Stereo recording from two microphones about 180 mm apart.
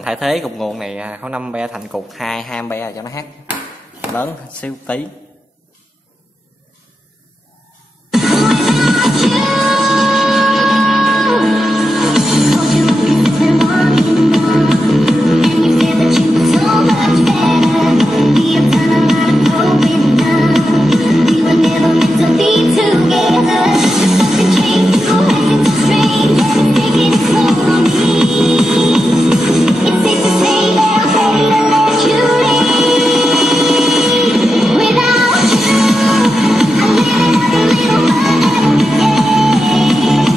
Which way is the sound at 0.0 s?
Centre (ahead or behind).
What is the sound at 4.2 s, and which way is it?
Speech, 5° left (ahead or behind).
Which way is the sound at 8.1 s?
Centre (ahead or behind).